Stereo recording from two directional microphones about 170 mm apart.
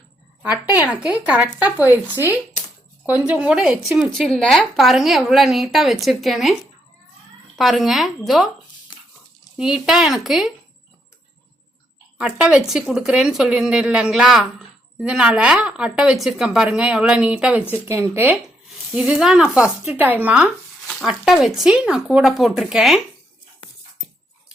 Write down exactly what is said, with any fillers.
அட்டை எனக்கு கரெக்டாக போயிடுச்சு. கொஞ்சம் கூட எச்சி மிச்சி இல்லை. பாருங்கள் எவ்வளோ நீட்டாக வச்சுருக்கேன்னு பாருங்கள். இதோ நீட்டாக எனக்கு அட்டை வச்சு கொடுக்குறேன்னு சொல்லியிருந்தேன் இல்லைங்களா, இதனால் அட்டை வச்சுருக்கேன். பாருங்கள் எவ்வளோ நீட்டாக வச்சுருக்கேன்ட்டு. இதுதான் நான் ஃபஸ்ட்டு டைமாக அட்டை வச்சு நான் கூட போட்டிருக்கேன்.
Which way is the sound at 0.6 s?
10° right (ahead or behind).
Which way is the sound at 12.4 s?
5° right (ahead or behind).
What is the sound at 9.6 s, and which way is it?
Speech, 5° right (ahead or behind).